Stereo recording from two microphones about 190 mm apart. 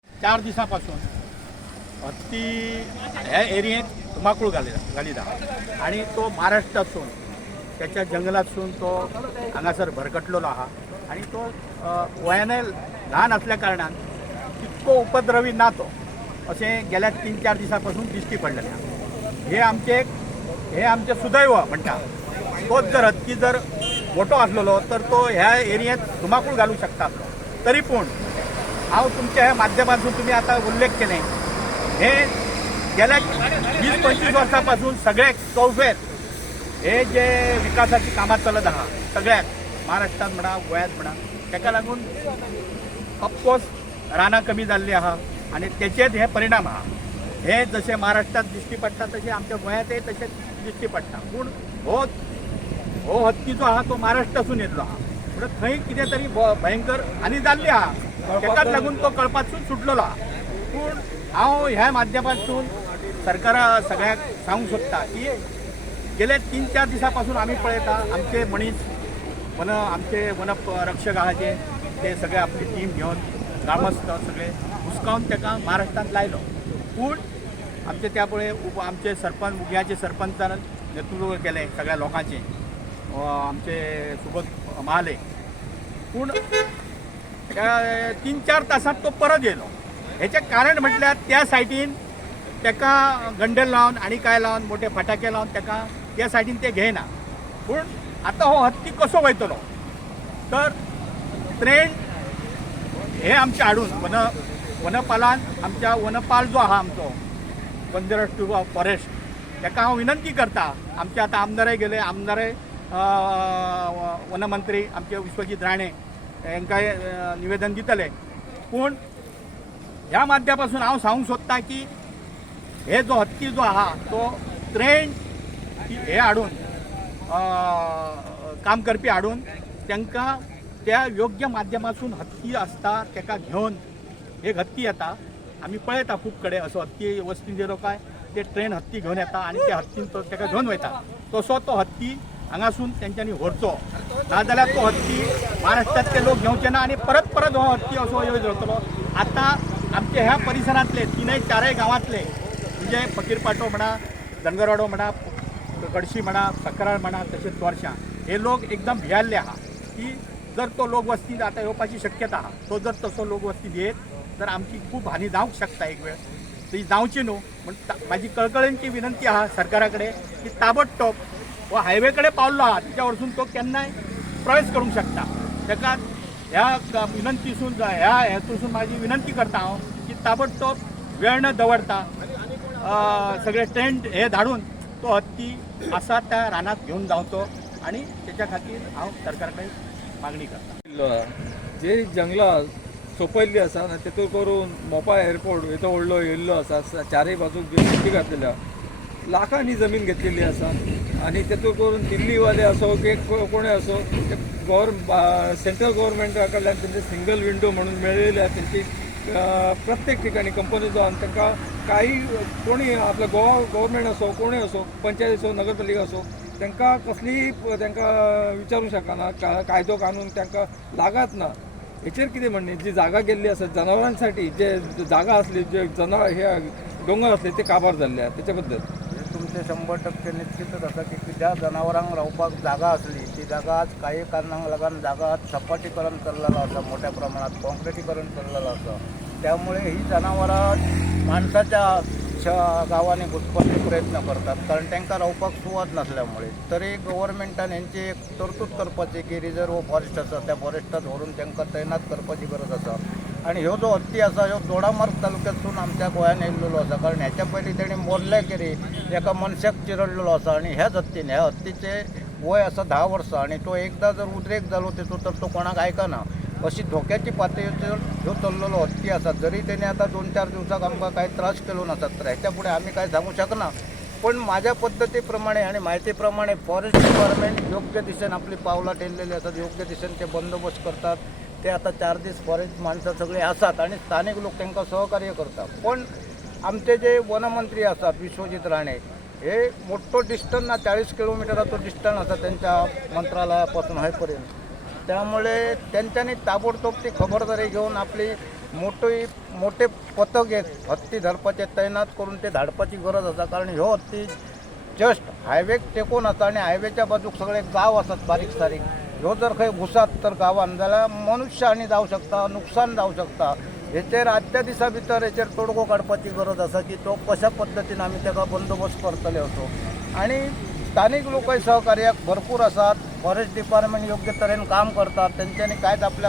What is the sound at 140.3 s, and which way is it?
Speech, 5° left (ahead or behind).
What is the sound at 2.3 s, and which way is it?
Speech, centre (ahead or behind).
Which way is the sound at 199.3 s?
65° left (ahead or behind).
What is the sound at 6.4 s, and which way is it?
Speech, 5° left (ahead or behind).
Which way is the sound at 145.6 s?
5° left (ahead or behind).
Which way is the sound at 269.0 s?
Centre (ahead or behind).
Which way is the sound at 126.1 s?
5° left (ahead or behind).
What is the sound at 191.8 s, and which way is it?
Speech, 65° left (ahead or behind).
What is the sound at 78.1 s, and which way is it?
Speech, 5° left (ahead or behind).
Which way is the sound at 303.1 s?
10° right (ahead or behind).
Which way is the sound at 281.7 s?
10° right (ahead or behind).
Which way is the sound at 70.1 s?
10° left (ahead or behind).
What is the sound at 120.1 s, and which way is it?
Speech, 5° left (ahead or behind).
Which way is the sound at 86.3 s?
65° left (ahead or behind).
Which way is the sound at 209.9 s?
65° left (ahead or behind).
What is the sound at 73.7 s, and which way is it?
Speech, 5° left (ahead or behind).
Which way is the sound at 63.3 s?
5° left (ahead or behind).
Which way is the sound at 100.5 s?
5° left (ahead or behind).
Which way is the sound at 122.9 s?
5° left (ahead or behind).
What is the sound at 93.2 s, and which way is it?
Speech, centre (ahead or behind).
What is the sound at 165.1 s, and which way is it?
Speech, 5° left (ahead or behind).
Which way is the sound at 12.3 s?
10° left (ahead or behind).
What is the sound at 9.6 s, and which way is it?
Speech, 5° left (ahead or behind).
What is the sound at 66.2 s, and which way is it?
Speech, 5° left (ahead or behind).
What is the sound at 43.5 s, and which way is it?
Speech, 5° right (ahead or behind).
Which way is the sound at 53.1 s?
5° left (ahead or behind).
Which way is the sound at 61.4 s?
5° left (ahead or behind).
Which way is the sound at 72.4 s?
5° left (ahead or behind).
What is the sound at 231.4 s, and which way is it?
Speech, 10° left (ahead or behind).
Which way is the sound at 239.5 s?
10° left (ahead or behind).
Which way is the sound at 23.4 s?
Centre (ahead or behind).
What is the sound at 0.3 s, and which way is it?
Speech, centre (ahead or behind).